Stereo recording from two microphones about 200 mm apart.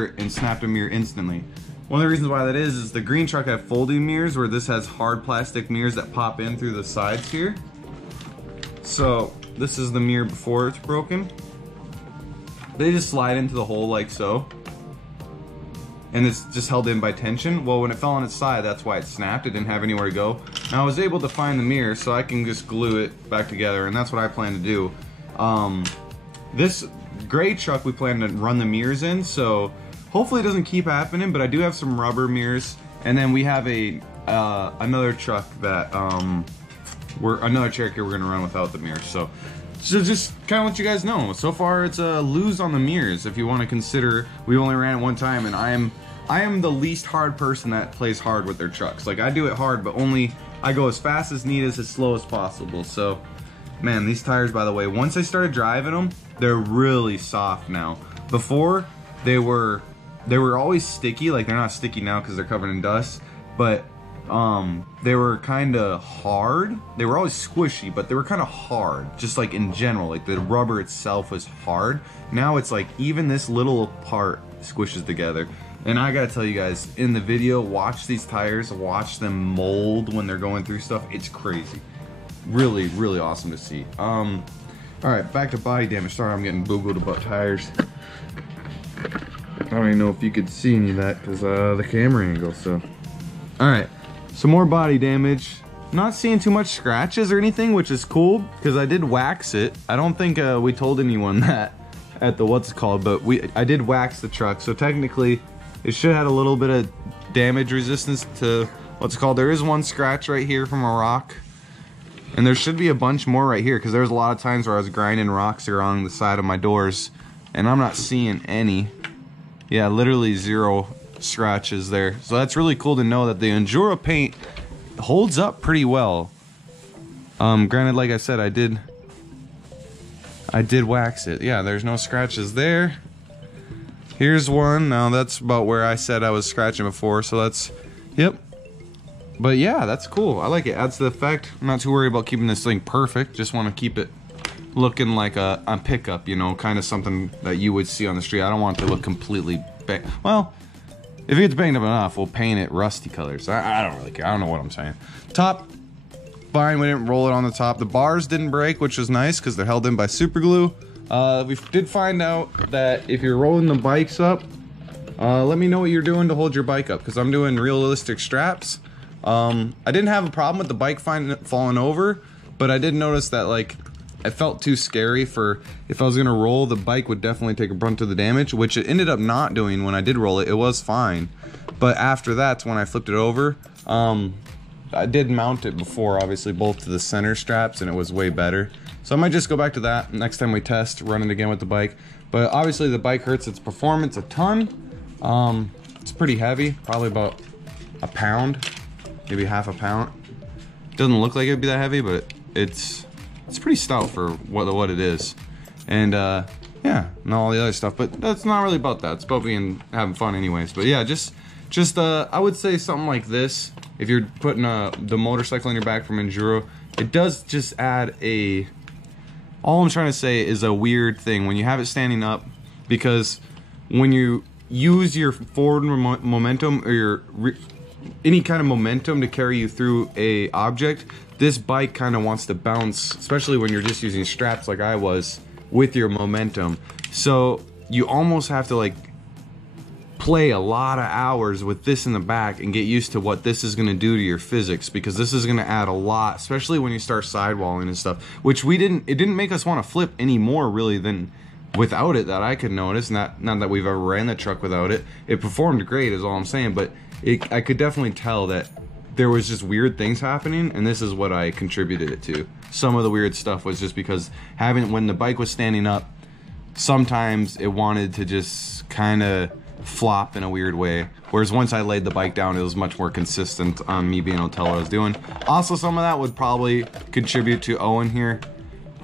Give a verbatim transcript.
and snapped a mirror instantly. One of the reasons why that is, is the green truck had folding mirrors where this has hard plastic mirrors that pop in through the sides here. So this is the mirror before it's broken. They just slide into the hole like so. And it's just held in by tension. Well, when it fell on its side, that's why it snapped. It didn't have anywhere to go. Now I was able to find the mirror so I can just glue it back together, and that's what I plan to do. Um, this gray truck we plan to run the mirrors in, so hopefully it doesn't keep happening, but I do have some rubber mirrors. And then we have a uh, another truck that um, we're another Cherokee we're gonna run without the mirrors. So, so just kind of let you guys know. So far, it's a lose on the mirrors. If you want to consider, we only ran it one time, and I am I am the least hard person that plays hard with their trucks. Like, I do it hard, but only I go as fast as needed, as slow as possible. So, man, these tires, by the way, once I started driving them, they're really soft now. Before, they were they were always sticky. Like, they're not sticky now because they're covered in dust, but um, they were kind of hard. They were always squishy, but they were kind of hard, just like in general. Like, the rubber itself was hard. Now it's like even this little part squishes together. And I gotta tell you guys, in the video, watch these tires, watch them mold when they're going through stuff. It's crazy. Really, really awesome to see. Um, all right, back to body damage. Sorry, I'm getting boogled about tires. I don't even know if you could see any of that because uh, the camera angle. So, all right, some more body damage. Not seeing too much scratches or anything, which is cool because I did wax it. I don't think uh, we told anyone that at the what's it called, but we I did wax the truck, so technically it should have a little bit of damage resistance to what's it called. There is one scratch right here from a rock. And there should be a bunch more right here because there's a lot of times where I was grinding rocks along the side of my doors and I'm not seeing any. Yeah, literally zero scratches there. So that's really cool to know that the Enduro paint holds up pretty well. Um, granted, like I said, I did I did wax it. Yeah, there's no scratches there. Here's one. Now that's about where I said I was scratching before, so that's, yep. But yeah, that's cool. I like it. Adds to the effect. I'm not too worried about keeping this thing perfect. Just want to keep it looking like a, a pickup, you know, kind of something that you would see on the street. I don't want it to look completely bang. Well, if it gets banged up enough, we'll paint it rusty colors. I, I don't really care. I don't know what I'm saying. Top, fine. We didn't roll it on the top. The bars didn't break, which was nice because they're held in by super glue. Uh, we did find out that if you're rolling the bikes up, uh, let me know what you're doing to hold your bike up because I'm doing realistic straps. Um, I didn't have a problem with the bike find, falling over, but I did notice that, like, it felt too scary for, if I was gonna roll, the bike would definitely take a brunt of the damage, which it ended up not doing when I did roll it. It was fine. But after that, when I flipped it over, um, I did mount it before, obviously, both to the center straps, and it was way better. So I might just go back to that next time we test, run it again with the bike. But obviously the bike hurts its performance a ton. Um, it's pretty heavy, probably about a pound. Maybe half a pound. Doesn't look like it'd be that heavy, but it's it's pretty stout for what what it is. And uh, yeah, and all the other stuff. But that's not really about that. It's about being having fun, anyways. But yeah, just just uh, I would say something like this. If you're putting a, the motorcycle on your back from Enduro, it does just add a. All I'm trying to say is a weird thing when you have it standing up, because when you use your forward momentum or your re any kind of momentum to carry you through a object, this bike kind of wants to bounce, especially when you're just using straps like I was, with your momentum. So you almost have to like play a lot of hours with this in the back and get used to what this is going to do to your physics, because this is going to add a lot, especially when you start sidewalling and stuff, which we didn't, it didn't make us want to flip any more really than without it, that I could notice. Not, not that we've ever ran the truck without it. It performed great is all I'm saying, but It, I could definitely tell that there was just weird things happening, and this is what I contributed it to. Some of the weird stuff was just because having, when the bike was standing up, sometimes it wanted to just kind of flop in a weird way. Whereas once I laid the bike down, it was much more consistent on me being able to tell what I was doing. Also, some of that would probably contribute to Owen here.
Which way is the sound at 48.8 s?
Centre (ahead or behind).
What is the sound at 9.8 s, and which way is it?
Speech, centre (ahead or behind).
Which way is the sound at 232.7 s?
Centre (ahead or behind).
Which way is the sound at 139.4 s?
Centre (ahead or behind).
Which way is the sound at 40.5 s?
Centre (ahead or behind).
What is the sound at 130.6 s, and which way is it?
Speech, centre (ahead or behind).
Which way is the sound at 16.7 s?
Centre (ahead or behind).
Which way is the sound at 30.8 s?
Centre (ahead or behind).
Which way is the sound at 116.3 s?
Centre (ahead or behind).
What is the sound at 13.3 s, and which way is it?
Speech, centre (ahead or behind).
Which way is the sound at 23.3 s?
Centre (ahead or behind).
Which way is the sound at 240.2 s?
Centre (ahead or behind).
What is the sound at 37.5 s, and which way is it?
Speech, centre (ahead or behind).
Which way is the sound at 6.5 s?
Centre (ahead or behind).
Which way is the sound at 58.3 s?
Centre (ahead or behind).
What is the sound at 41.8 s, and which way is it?
Speech, 30° left (ahead or behind).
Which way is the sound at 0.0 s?
Centre (ahead or behind).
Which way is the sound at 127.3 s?
Centre (ahead or behind).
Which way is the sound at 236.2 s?
Centre (ahead or behind).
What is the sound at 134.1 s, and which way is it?
Speech, centre (ahead or behind).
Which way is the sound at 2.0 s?
Centre (ahead or behind).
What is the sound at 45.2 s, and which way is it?
Speech, centre (ahead or behind).